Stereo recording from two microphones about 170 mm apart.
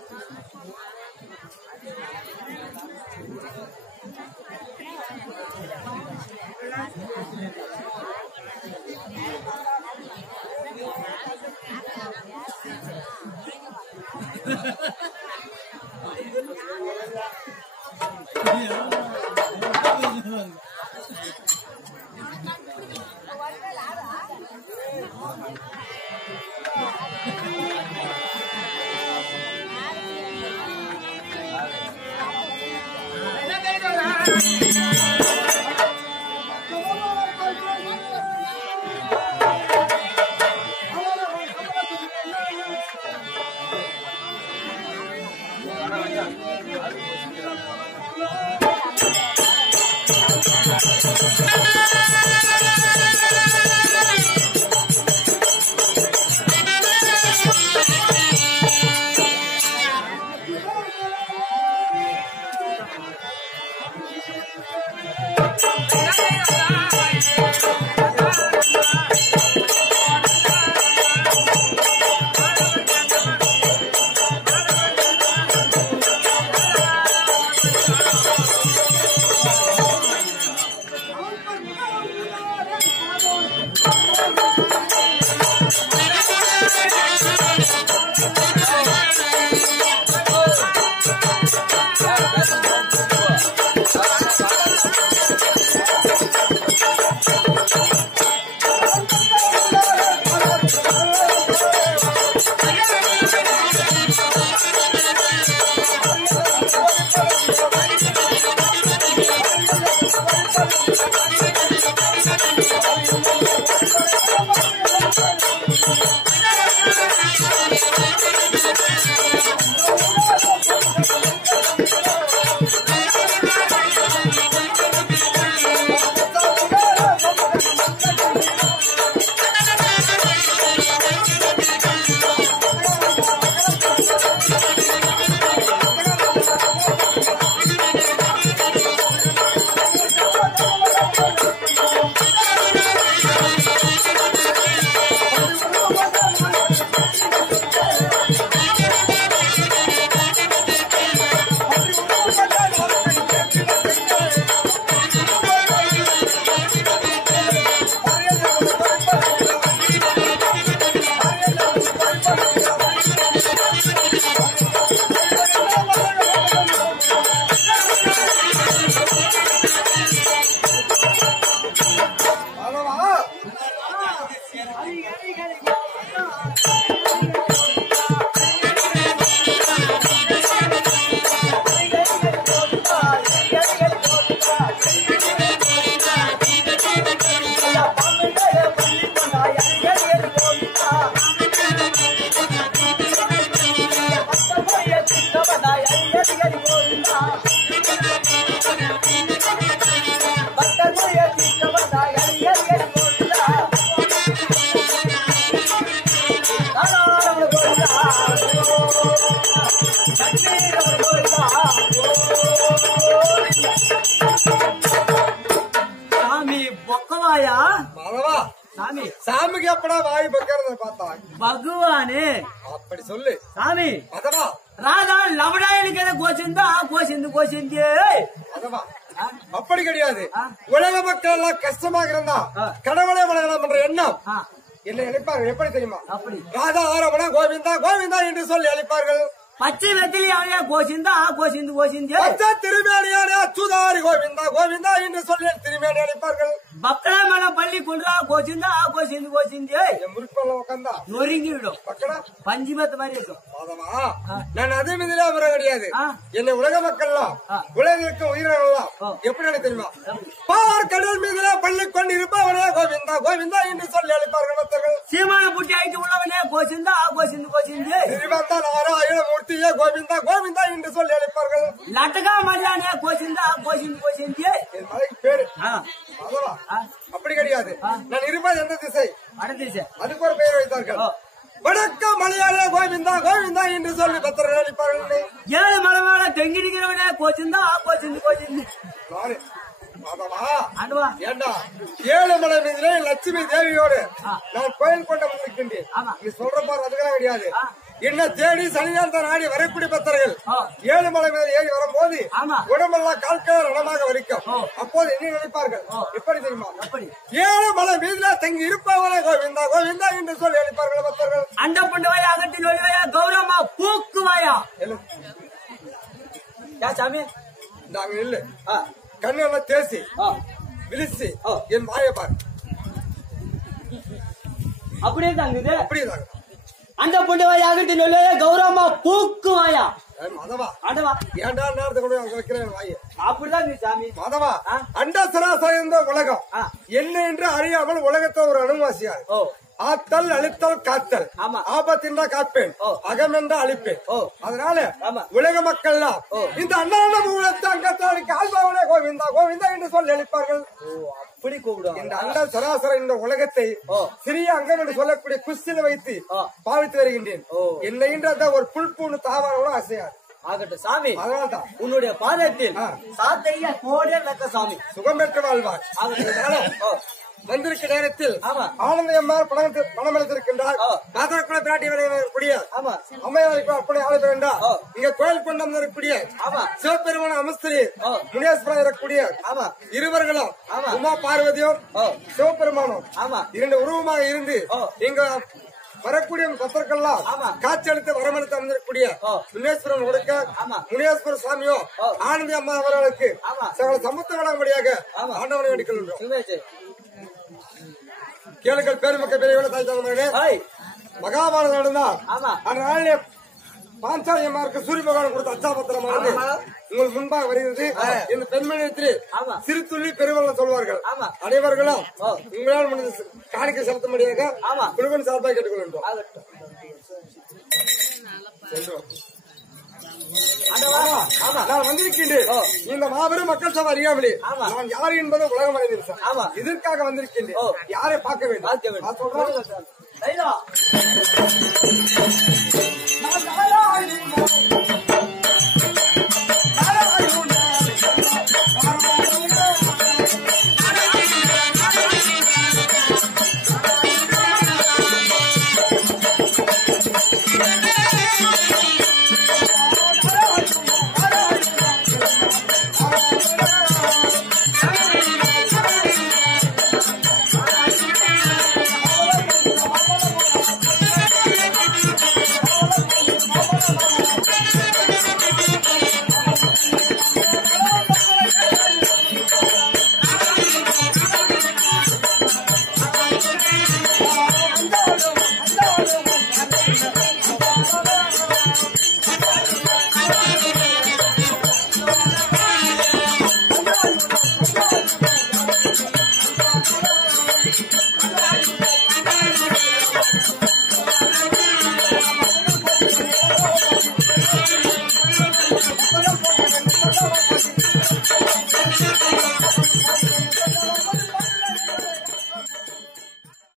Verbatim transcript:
சாமிக்கு எப்படா வாய் பக்கறத பார்த்தா பகவானே அப்படி சொல்லு சாமி அதவா ராதா லவடாயிலுக்கு கோசிந்தா கோசிந்து கோசிந்து அதவா அப்படி கிடையாது உலக மக்கள் எல்லாம் கஷ்டமாக இருந்தா கடவுளே வணங்கலாம் என்ற எண்ணம் என்ன நினைப்பார்கள் எப்படி தெரியுமா அப்படி ராதா ஆரவணா கோவிந்தா கோவிந்தா என்று சொல்லி அழைப்பார்கள் பச்சை வெத்திலியானே கோசிந்தா கோசிந்து கோசிந்து பச்சை திருமேனியானே அச்சுதாரி கோவிந்தா கோவிந்தா என்று சொல்லி திருமேனி அழைப்பார்கள் பக்கடா மேல பள்ளி கொண்டா கோசிந்தா கோசிந்து கோசிந்து முறுக்கல உட்கார்ந்தா நொறுங்கி விடும் பக்கடா பஞ்சிமத்து மாதிரி இருக்கும் அதமா நான் அதே மீதில வர கிடையாது என்ன உலக மக்கள் எல்லாம் உலகிற்கு உயிரினங்கள் எல்லாம் எப்படி தெரியுமா பார் கடல் மீதுல பள்ளி கொண்டிருப்பவனே கோவிந்தா கோவிந்தா என்று சொல்லி அழைப்பார்கள் பக்தர்கள். சீமான புட்டி ஆயிட்டு உள்ளவனே கோசிந்தா கோசிந்து கோசிந்து திருவந்த நாராயண மூர்த்தியே கோவிந்தா கோவிந்தா என்று சொல்லி அழைப்பார்கள். லட்டகா மரியானே கோசிந்தா கோசிந்து கோசிந்து என் மலைக்கு பேரு அப்படி கிடையாது. நான் இருப்பது எந்த திசை வட திசை அதுக்கு ஒரு பெயர் வைத்தார்கள். வடக்க மலையாளே கோவிந்தா கோவிந்தா என்று சொல்லி பக்தர்கள் அழைப்பார்கள். ஏழு மலை மேல தெங்கிருக்கிறவனே கோச்சிந்தா கோச்சிந்து கோச்சிந்து ஏண்டா ஏழுமலை மீதிலே லட்சுமி தேவியோடு நான் கோயில் கொண்ட வந்திருக்கின்றேன். நீ சொல்ற பாரு அதுக்கெல்லாம் கிடையாது. என்ன தேடி சனியாந்த நாடி வரக்கூடிய பக்தர்கள் ஏழுமலை மீது ஏறி வரும்போது உடம்பெல்லாம் கால்கிழ ரணமாக வலிக்கும். அப்போது என்ன நினைப்பார்கள் எப்படி தெரியுமா? ஏழுமலை மீதுல தங்கி இருப்பவரே கோவிந்தா கோவிந்தா என்று சொல்லி அழைப்பார்கள் பக்தர்கள். அண்ட புண்டவாயா அகத்தின் ஒளிவாயா கௌரவமா பூக்குவாயா சாமி நாங்க இல்ல கண்ணெல்லாம் தேசி விழிச்சு என் மாய பாரு அப்படியே தாங்குது அப்படியே தாங்க. அந்த புண்டவாயாகத்தின் ஒளிவாயா கௌரவமா பூக்குவாயா மதவா அடவா ஏண்டா நேரத்தை கூட வைக்கிறேன் வாய அப்படிதான் சாமி மதவா. அண்ட சராசரம் உலகம் என்ன என்று அறியாமல் உலகத்தை ஒரு அனுமாசியா ஆத்தல் அழித்தல் காத்தல் ஆபத்தின் தான் காப்பேன் அகம் என்றா அழிப்பேன். அதனால உலக மக்கள் எல்லாம் இந்த அண்ணாண்ட மூலத்தை அங்கத்தாடி கால்பாவனே கோவிந்தா கோவிந்தா என்று சொல்லி அழிப்பார்கள். அப்படி கூப்பிடுவாங்க. இந்த அண்ட சராசரம் இந்த உலகத்தை சிறிய அங்கம் என்று சொல்லக்கூடிய குஸ்தில வைத்து பாவித்து வருகின்றேன். என்னை என்ற ஒரு புல் பூண்டு தாவாரோட அசையாது ஆகட்டும் சாமி. அதனால்தான் உன்னுடைய பாதத்தில் சாத்தையா கோடே வைத்த சாமி சுகம் பெற்று வாழ்வார். வந்திருக்க நேரத்தில் ஆனந்த எம்மார் பணம் பணம் அளித்திருக்கின்றார். மாதாக்குள்ள பிராட்டி வரக்கூடிய அம்மையாருக்கு அப்படி ஆளுநர் வேண்டாம். இங்க கோயில் கொண்டு வந்திருக்கக்கூடிய சிவபெருமான அமஸ்திரி முனேஸ்வரா இருக்கக்கூடிய இருவர்களும் உமா பார்வதியும் சிவபெருமானும் இரண்டு உருவமாக இருந்து இங்க வரக்கூடிய பக்தர்கள்லாம் காட்சி அளித்து வரமளித்து வந்திருக்கக்கூடிய முனேஸ்வரன் கொடுக்க முனேஸ்வர சுவாமியோ ஆனந்தி அம்மா அவர்களுக்கு சகல சமத்துவ வழங்கும்படியாக ஆண்டவனை வேண்டிக்கொள்கின்றோம். கேளுங்கள் பெருமக்கள் பெரியவர்கள் தாய் தகவல்களே. மகாபாரதம் நடந்தால் அந்த நாளிலே பாஞ்சாலியம்மாருக்கு சூரிய பகவான் கொடுத்த அச்சாபத்திரமானது உங்களுக்கு முன்பாக வருகிறது. இந்த பெண்மணியத்திலே சிறுதுள்ளி பெருவெல்லாம் சொல்வார்கள். அனைவர்களும் உங்களால் முடிந்த காணிக்கை செலுத்தும்படியாக குழுவின் சார்பாக கேட்டுக்கொள்கின்றோம். நான் வந்திருக்கின்றேன் இந்த மாபெரும் மக்கள் சபை அறியாமலே நான் யார் என்பது உலகம் அடைந்திருக்கேன். இதற்காக வந்திருக்கின்றேன். யாரை பார்க்க வேண்டும் நான் சொல்றேன்.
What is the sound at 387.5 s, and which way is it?
A man's voice, centre (ahead or behind).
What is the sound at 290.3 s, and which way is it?
A man's voice, 5° right (ahead or behind).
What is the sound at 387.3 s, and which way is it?
Speech, 20° right (ahead or behind).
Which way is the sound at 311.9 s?
10° right (ahead or behind).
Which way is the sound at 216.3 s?
10° right (ahead or behind).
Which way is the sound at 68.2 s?
Centre (ahead or behind).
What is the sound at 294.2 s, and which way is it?
A man's voice, 15° right (ahead or behind).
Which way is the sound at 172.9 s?
5° right (ahead or behind).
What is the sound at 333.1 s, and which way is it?
A man's voice, 20° right (ahead or behind).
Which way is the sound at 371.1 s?
Centre (ahead or behind).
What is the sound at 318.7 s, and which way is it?
A man's voice, 20° right (ahead or behind).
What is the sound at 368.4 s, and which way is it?
A man's voice, 15° right (ahead or behind).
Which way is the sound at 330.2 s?
5° right (ahead or behind).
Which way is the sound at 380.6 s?
20° right (ahead or behind).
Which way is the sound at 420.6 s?
30° right (ahead or behind).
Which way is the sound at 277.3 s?
5° right (ahead or behind).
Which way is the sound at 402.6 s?
10° right (ahead or behind).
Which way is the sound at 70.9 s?
10° left (ahead or behind).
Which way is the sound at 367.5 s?
5° right (ahead or behind).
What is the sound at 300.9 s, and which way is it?
A man's voice, 5° right (ahead or behind).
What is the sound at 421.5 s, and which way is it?
A man's voice, 15° right (ahead or behind).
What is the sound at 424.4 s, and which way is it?
A man's voice, 15° right (ahead or behind).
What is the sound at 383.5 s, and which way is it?
A man's voice, 5° right (ahead or behind).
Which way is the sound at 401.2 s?
5° right (ahead or behind).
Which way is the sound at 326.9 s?
25° right (ahead or behind).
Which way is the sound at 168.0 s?
Centre (ahead or behind).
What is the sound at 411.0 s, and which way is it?
Speech, 20° right (ahead or behind).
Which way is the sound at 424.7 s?
5° right (ahead or behind).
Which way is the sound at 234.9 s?
5° right (ahead or behind).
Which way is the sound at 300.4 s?
15° right (ahead or behind).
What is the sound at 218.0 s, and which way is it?
A man's voice, centre (ahead or behind).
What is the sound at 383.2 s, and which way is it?
Speech, 20° right (ahead or behind).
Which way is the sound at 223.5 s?
15° right (ahead or behind).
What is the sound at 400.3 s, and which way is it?
A man's voice, 15° right (ahead or behind).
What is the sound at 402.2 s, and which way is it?
Speech, 25° right (ahead or behind).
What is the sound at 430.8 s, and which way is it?
Music, 15° left (ahead or behind).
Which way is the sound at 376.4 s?
20° right (ahead or behind).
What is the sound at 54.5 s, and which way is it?
Music, 10° left (ahead or behind).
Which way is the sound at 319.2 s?
5° right (ahead or behind).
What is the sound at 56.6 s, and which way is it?
Music, centre (ahead or behind).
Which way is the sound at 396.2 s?
20° right (ahead or behind).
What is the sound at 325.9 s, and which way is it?
A man's voice, centre (ahead or behind).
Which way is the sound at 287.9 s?
15° right (ahead or behind).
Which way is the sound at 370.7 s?
20° right (ahead or behind).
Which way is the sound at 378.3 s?
5° right (ahead or behind).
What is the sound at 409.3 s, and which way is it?
Speech, 20° right (ahead or behind).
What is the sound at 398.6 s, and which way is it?
A man's voice, 5° right (ahead or behind).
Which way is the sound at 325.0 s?
25° right (ahead or behind).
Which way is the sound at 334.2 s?
5° right (ahead or behind).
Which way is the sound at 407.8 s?
Centre (ahead or behind).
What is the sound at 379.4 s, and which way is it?
Speech, 20° right (ahead or behind).